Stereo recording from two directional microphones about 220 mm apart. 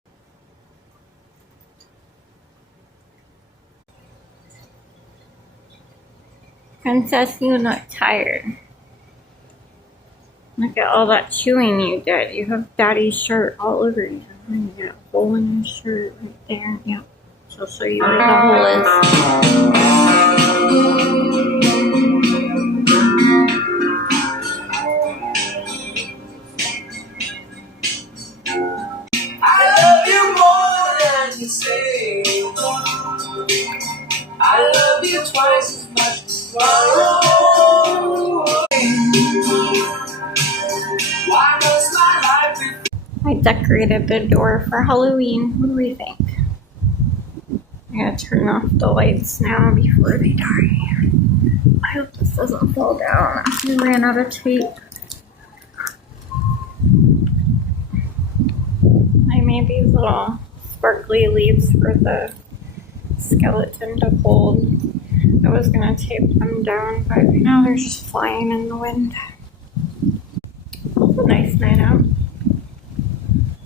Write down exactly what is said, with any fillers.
Princess, you look tired. Look at all that chewing you did. You have Daddy's shirt all over you. You got a hole in your shirt right there. Yeah. So I'll show you where the hole is. I love you more than you say. I love you twice as much as tomorrow. Why must my life be? I decorated the door for Halloween. What do we think? I gotta turn off the lights now before they die. I hope this doesn't fall down. We ran out of tape. I made these little sparkly leaves for the skeleton to hold. I was gonna tape them down, but now they're just flying in the wind. It's a nice night out.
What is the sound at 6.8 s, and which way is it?
A woman's voice, 5° right (ahead or behind).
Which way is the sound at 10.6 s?
10° left (ahead or behind).